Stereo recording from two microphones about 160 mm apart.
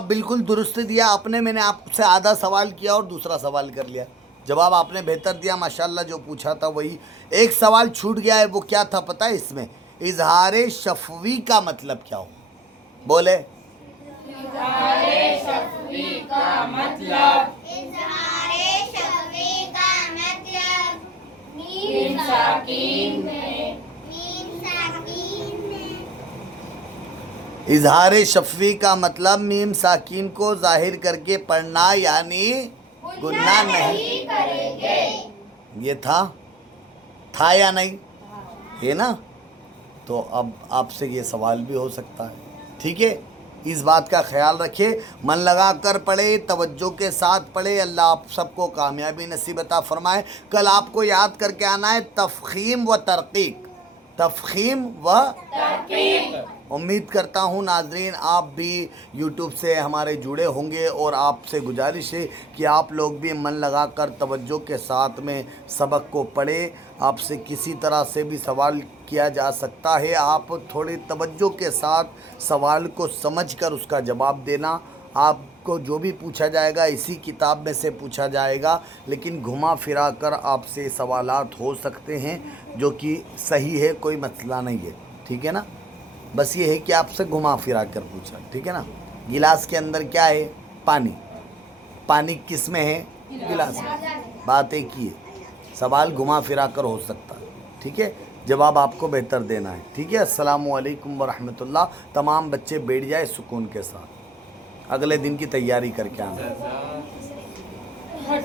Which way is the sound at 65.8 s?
20° right (ahead or behind).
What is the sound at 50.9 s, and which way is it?
Speech, 15° right (ahead or behind).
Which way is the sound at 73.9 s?
20° right (ahead or behind).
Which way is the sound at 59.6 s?
15° right (ahead or behind).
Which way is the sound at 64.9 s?
30° right (ahead or behind).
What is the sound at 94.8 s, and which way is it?
Speech, 90° right.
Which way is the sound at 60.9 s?
40° right (ahead or behind).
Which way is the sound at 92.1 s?
15° right (ahead or behind).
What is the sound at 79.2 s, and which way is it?
Speech, 10° right (ahead or behind).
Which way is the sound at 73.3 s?
35° right (ahead or behind).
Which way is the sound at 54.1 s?
15° right (ahead or behind).